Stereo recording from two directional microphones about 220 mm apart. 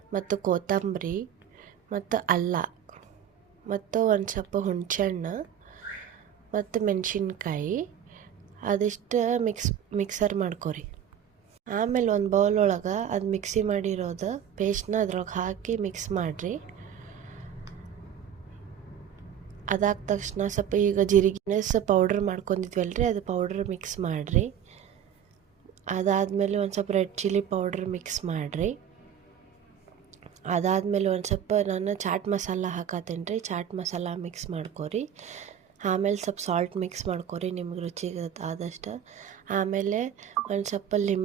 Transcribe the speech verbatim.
ಮತ್ತು ಕೊತ್ತಂಬರಿ ಮತ್ತು ಅಲ್ಲ ಮತ್ತು ಒಂದು ಸ್ವಲ್ಪ ಹುಣಸೆಹಣ್ಣು ಮತ್ತು ಮೆಣಸಿನ್ಕಾಯಿ ಅದಿಷ್ಟು ಮಿಕ್ಸ್ ಮಿಕ್ಸರ್ ಮಾಡ್ಕೊರಿ. ಆಮೇಲೆ ಒಂದು ಬೌಲ್ ಒಳಗೆ ಅದು ಮಿಕ್ಸಿ ಮಾಡಿರೋದು ಪೇಸ್ಟ್ನ ಅದ್ರೊಳಗೆ ಹಾಕಿ ಮಿಕ್ಸ್ ಮಾಡಿರಿ. ಅದಾದ ತಕ್ಷಣ ಸ್ವಲ್ಪ ಈಗ ಜೀರಿಗೆ ಸ್ವಲ್ಪ ಪೌಡ್ರ್ ಮಾಡ್ಕೊಂಡಿದ್ವಲ್ರಿ ಅದು ಪೌಡ್ರ್ ಮಿಕ್ಸ್ ಮಾಡಿರಿ. ಅದಾದಮೇಲೆ ಒಂದು ಸ್ವಲ್ಪ ರೆಡ್ ಚಿಲ್ಲಿ ಪೌಡ್ರ್ ಮಿಕ್ಸ್ ಮಾಡಿರಿ. ಅದಾದಮೇಲೆ ಒಂದು ಸ್ವಲ್ಪ ನಾನು ಚಾಟ್ ಮಸಾಲ ಹಾಕತ್ತೇನೆ ರೀ, ಚಾಟ್ ಮಸಾಲ ಮಿಕ್ಸ್ ಮಾಡ್ಕೊರಿ. ಆಮೇಲೆ ಸ್ವಲ್ಪ ಸಾಲ್ಟ್ ಮಿಕ್ಸ್ ಮಾಡ್ಕೊರಿ ನಿಮ್ಗೆ ರುಚಿಗೆ ಆದಷ್ಟು. ಆಮೇಲೆ ಒಂದು ಸ್ವಲ್ಪ ಲಿಂಬೆ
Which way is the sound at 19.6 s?
35° right (ahead or behind).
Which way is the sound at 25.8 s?
35° right (ahead or behind).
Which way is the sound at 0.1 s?
35° right (ahead or behind).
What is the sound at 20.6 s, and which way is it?
Speech, 35° right (ahead or behind).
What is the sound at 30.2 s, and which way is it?
Speech, 30° right (ahead or behind).